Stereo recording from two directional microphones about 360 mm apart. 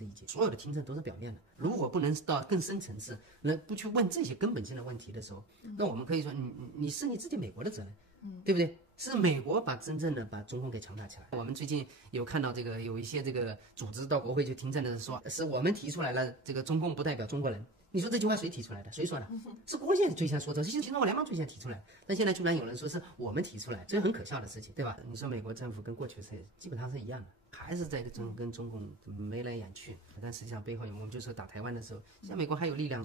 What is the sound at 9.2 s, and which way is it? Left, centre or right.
Speech, right.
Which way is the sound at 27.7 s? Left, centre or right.
Right.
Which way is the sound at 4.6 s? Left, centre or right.
Right.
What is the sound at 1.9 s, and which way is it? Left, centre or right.
Speech, right.